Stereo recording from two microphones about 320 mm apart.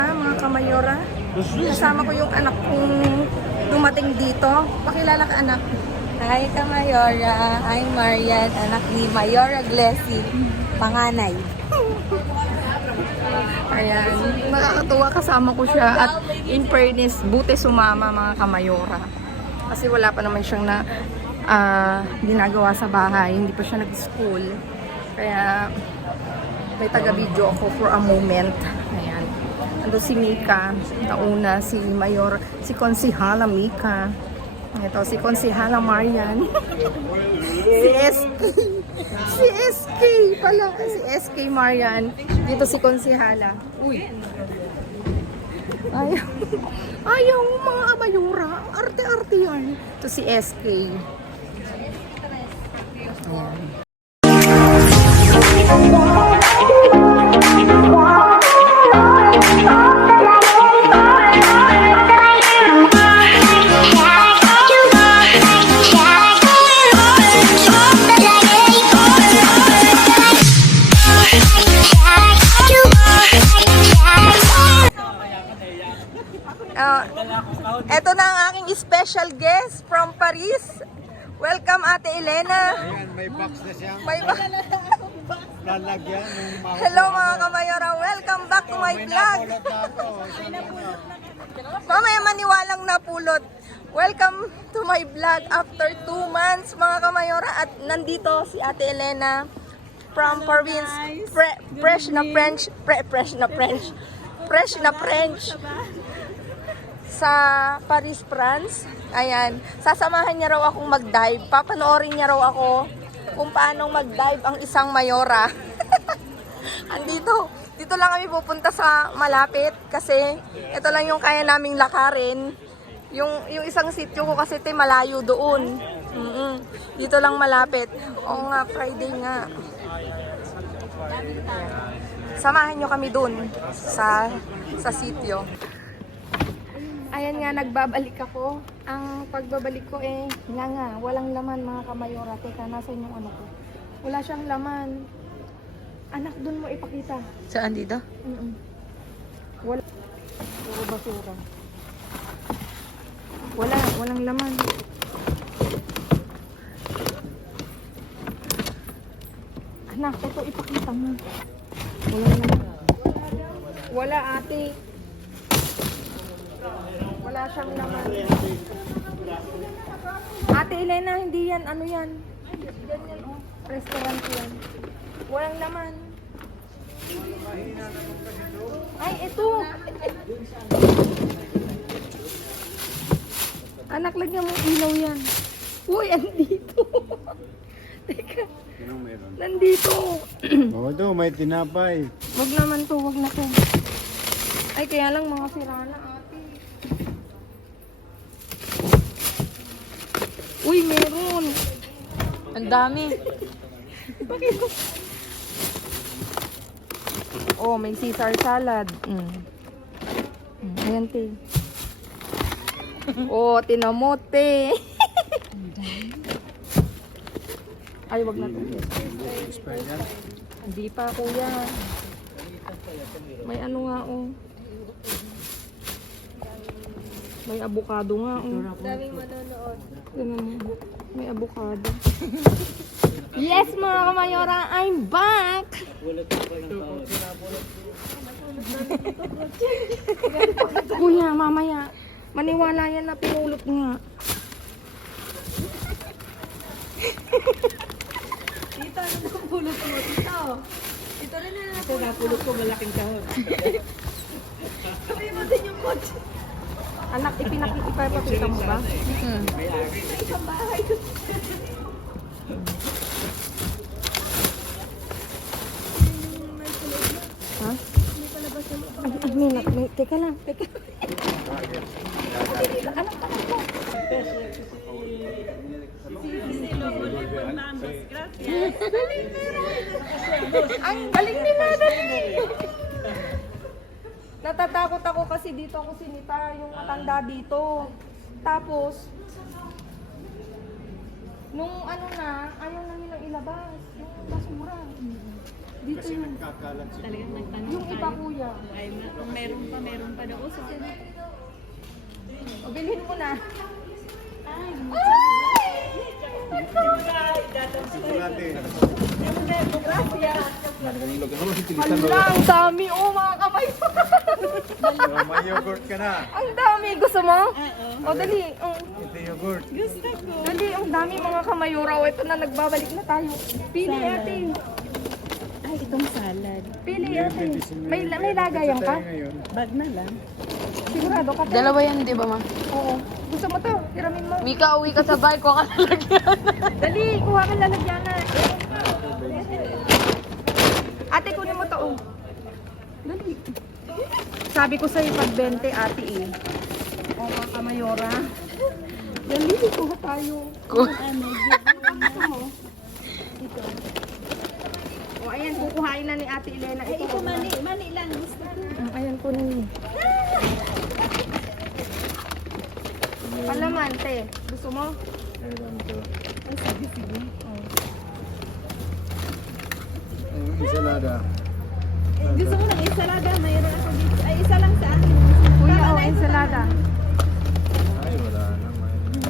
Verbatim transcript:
Mga kamayora, kasama ko yung anak kong dumating dito. Pakilala ka, anak. Hi, kamayora. I'm Marian, anak ni Mayora Glessy, panganay. Ayan, nakakatuwa, kasama ko siya. At in fairness, buti sumama mga kamayora. Kasi wala pa naman siyang na uh, ginagawa sa bahay. Hindi pa siya nag-school. Kaya may taga-video ako for a moment. Ayan. Ando si Mika, nauna si Mayor, si Konsihala Mika. Ito si Konsihala Marian. Si S K. Si S K pala, si S K Marian. Dito si Konsihala. Uy. Ayaw. Ayaw mga kamayora. Arte-arte yan. Ito si S K. Ayan. Ito na ang aking special guest from Paris. Welcome, Ate Elena. Ayan, may box na siya. May box. Lalagyan. Hello mga kamayora. Welcome back to my vlog. Mamaya maniwalang napulot. Welcome to my vlog after two months mga kamayora. At nandito si Ate Elena from province. Pre fresh na French. Pre fresh na French. Fresh na French. Sa Paris, France. Ayan. Sasamahan niya raw akong mag-dive. Papanoorin niya raw ako kung paano mag-dive ang isang mayora. Andito. Dito lang kami pupunta sa malapit kasi ito lang yung kaya naming lakarin. Yung, yung isang sityo ko kasi ito malayo doon. Mm-mm. Dito lang malapit. Oo nga, Friday nga. Samahan niyo kami doon sa, sa sityo. Ayan nga, nagbabalik ako. Ang pagbabalik ko eh, nga nga, walang laman mga kamayora. Teka, nasan yung ano ko? Wala siyang laman. Anak, dun mo ipakita. Saan dito? Mm-mm. Wala. Puro basura. Wala, walang laman. Anak, ito ipakita mo. Walang laman. Wala, ate. Wala siyang laman. Ate Elena, hindi yan. Ano yan? Ganyan, oh. Restaurant yan. Walang laman. Ay, ito. Anak, lagyan mo ilaw yan. Uy, andito. Teka. Nandito. Oh, ito, may tinapay. Wag naman to, wag na to. Ay, kaya lang mga sira na, ate. Uy, meron. Ang dami. Oh, may Caesar salad. Mm. Ayan, te. Oh, tinamote. Ay, wag na to. Hindi pa, kuya. May ano nga, oh. May avocado nga, oh. Daming manonood. May avocado. Yes, mga kamayora, I'm back! Kuya, mamaya. Maniwala yan na pinulot nga. Dito, ano ang pulot mo? Dito. Dito rin na. Ito na, pulot ko malaking kahon. Sabi mo din yung kotse. Anak, ipinakikipapakita mo ba? Hmm. May isang bahay. Ha? May palabas na ito. Ay, ay, may, may, teka lang, teka. Anak, anak mo. Ang galing nila, dali. Natatakot ako kasi dito ako sinita yung matanda dito. Tapos, nung ano na, ayaw na nilang ilabas. Yung basura. Dito kasi yun. Talagang nagtanong yung iba, kuya. Ay, kung meron pa, meron pa daw. O, bilhin mo na. Ay! Hala, ang dami, oh, mga kamay. May yogurt ka na. Ang dami, gusto mo? O, dali. Ito yogurt. Gusto ko. Dali, ang dami, mga kamayura. O, ito na, nagbabalik na tayo. Pili, ate. Ay, itong salad. Pili, ate. May, may lagayan ka? Bag na lang. Sigurado ka. Dalawa yan, di ba, ma? Oo. Gusto mo to? Tiramin mo. Mika, uwi ka sa bahay. Kuha ka lalagyan. Dali, kuha ka lalagyan na. Ate, kunin mo to, oh. Dali. Sabi ko sa'yo, pag bente, ate, eh. O, mga kamayora. Dali, kuha tayo. Kuha. Ano, gusto mo? Ito. O, ayan, kukuhain na ni ate Elena. Ito, ito mani, mani lang. Gusto ko. Ayan, kunin mo. Palaman, te. Gusto mo? Ay, sige, sige. Oh. Ensalada. Gusto mo ng ensalada? Mayroon ako dito. Ay, isa lang sa akin. Kuya, o, ensalada. Ay, wala naman.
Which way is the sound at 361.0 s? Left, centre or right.
Left.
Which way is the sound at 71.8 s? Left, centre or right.
Centre.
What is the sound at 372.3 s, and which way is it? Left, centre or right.
Speech, left.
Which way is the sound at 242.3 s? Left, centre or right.
Left.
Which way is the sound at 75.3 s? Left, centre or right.
Left.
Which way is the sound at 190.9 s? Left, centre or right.
Centre.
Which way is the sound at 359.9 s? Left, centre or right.
Left.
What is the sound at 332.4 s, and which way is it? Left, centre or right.
Speech, centre.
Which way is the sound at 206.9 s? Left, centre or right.
Centre.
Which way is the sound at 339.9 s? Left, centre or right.
Centre.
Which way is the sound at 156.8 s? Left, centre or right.
Centre.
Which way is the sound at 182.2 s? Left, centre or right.
Centre.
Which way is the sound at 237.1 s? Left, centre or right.
Centre.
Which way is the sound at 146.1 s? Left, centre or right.
Centre.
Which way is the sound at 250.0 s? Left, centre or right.
Centre.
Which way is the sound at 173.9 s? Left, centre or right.
Centre.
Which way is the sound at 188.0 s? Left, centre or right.
Left.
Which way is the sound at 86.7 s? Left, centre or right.
Centre.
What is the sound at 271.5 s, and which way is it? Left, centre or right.
Vehicle, centre.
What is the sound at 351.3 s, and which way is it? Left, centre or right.
Speech, centre.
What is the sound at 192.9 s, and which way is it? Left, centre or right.
Speech, centre.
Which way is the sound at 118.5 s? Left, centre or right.
Centre.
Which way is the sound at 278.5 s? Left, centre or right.
Centre.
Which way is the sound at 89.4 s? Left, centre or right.
Left.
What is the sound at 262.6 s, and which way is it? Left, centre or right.
Crushing, centre.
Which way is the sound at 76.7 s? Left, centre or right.
Centre.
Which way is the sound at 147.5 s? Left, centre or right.
Centre.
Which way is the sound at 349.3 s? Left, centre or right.
Centre.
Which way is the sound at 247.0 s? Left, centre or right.
Centre.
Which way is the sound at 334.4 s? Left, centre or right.
Centre.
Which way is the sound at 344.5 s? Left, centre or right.
Centre.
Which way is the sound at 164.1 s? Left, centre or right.
Centre.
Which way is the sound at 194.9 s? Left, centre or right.
Centre.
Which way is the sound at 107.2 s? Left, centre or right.
Centre.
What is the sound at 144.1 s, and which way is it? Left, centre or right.
A woman's voice, centre.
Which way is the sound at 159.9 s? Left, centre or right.
Centre.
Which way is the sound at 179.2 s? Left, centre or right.
Centre.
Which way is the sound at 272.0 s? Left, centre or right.
Centre.